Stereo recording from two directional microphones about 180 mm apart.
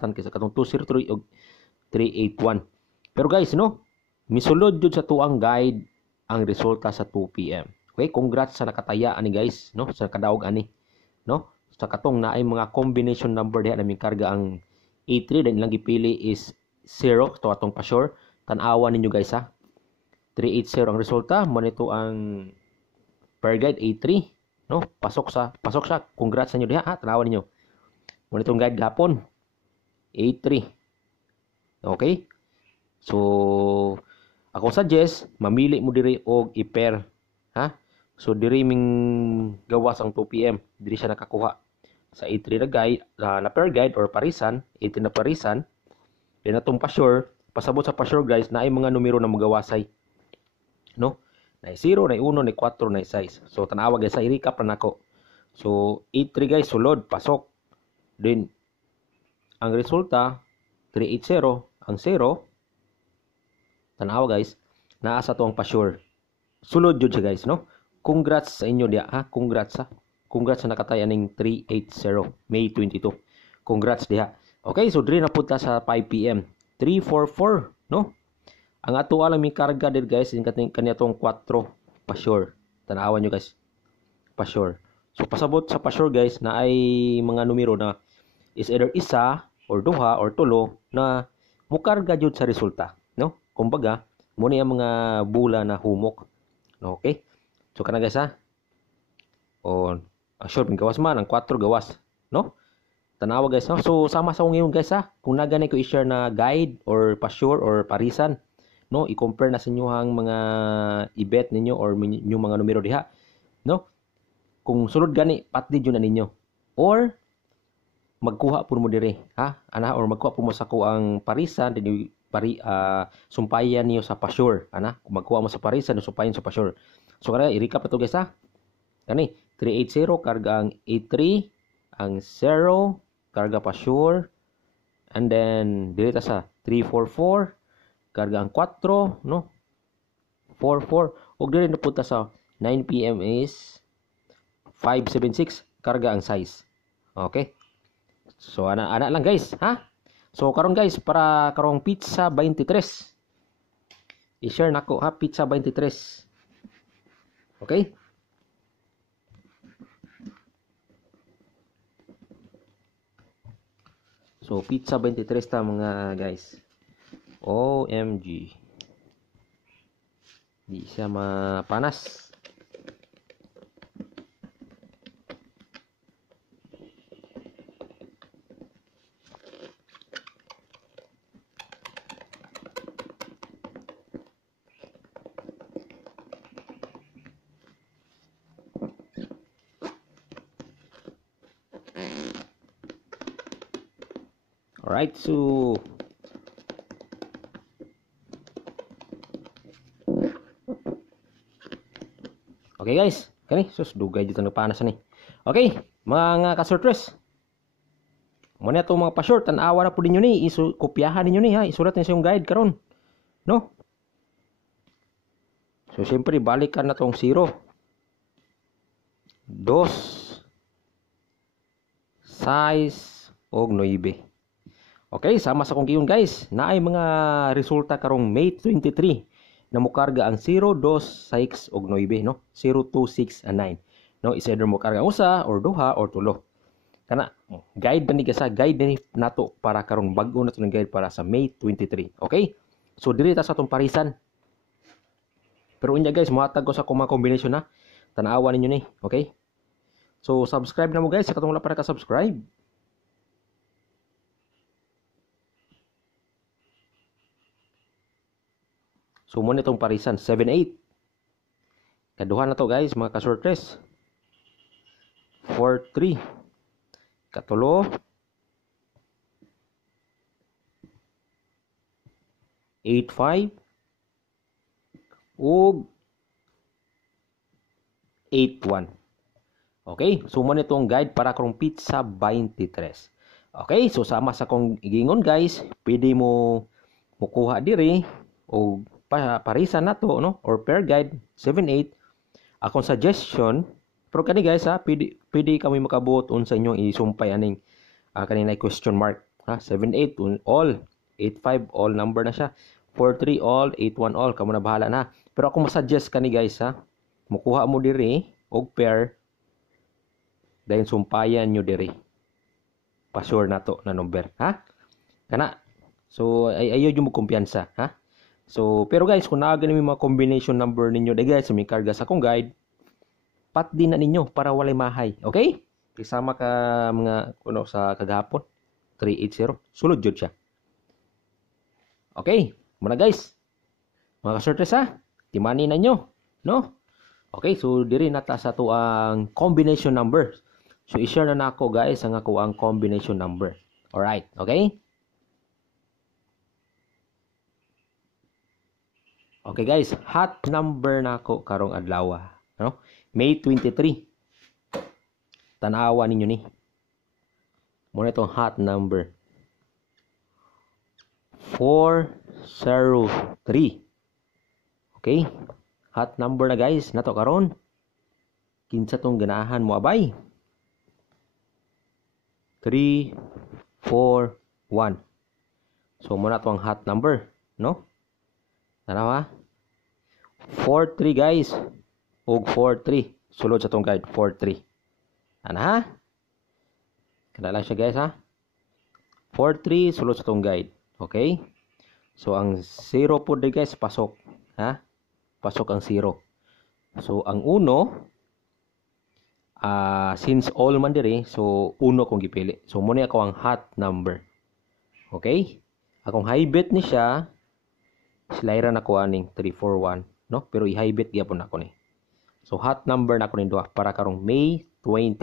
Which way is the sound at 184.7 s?
15° right (ahead or behind).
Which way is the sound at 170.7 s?
30° left (ahead or behind).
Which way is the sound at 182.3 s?
15° right (ahead or behind).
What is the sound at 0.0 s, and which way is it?
Speech, 30° left (ahead or behind).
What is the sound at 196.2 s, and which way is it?
Hands, 30° right (ahead or behind).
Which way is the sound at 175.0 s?
5° right (ahead or behind).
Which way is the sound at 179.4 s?
Centre (ahead or behind).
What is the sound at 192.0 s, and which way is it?
Dog, 10° right (ahead or behind).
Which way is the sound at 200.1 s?
15° right (ahead or behind).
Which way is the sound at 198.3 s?
15° right (ahead or behind).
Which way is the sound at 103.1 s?
30° left (ahead or behind).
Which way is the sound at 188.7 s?
25° right (ahead or behind).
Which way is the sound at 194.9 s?
40° left (ahead or behind).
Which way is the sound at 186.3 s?
30° right (ahead or behind).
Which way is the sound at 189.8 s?
Centre (ahead or behind).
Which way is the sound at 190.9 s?
5° right (ahead or behind).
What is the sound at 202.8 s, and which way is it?
Speech, 35° left (ahead or behind).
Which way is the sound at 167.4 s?
35° left (ahead or behind).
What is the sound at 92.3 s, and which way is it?
Speech, 40° left (ahead or behind).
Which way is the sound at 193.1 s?
20° right (ahead or behind).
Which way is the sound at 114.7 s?
40° left (ahead or behind).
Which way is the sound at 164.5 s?
30° left (ahead or behind).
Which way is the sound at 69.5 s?
35° left (ahead or behind).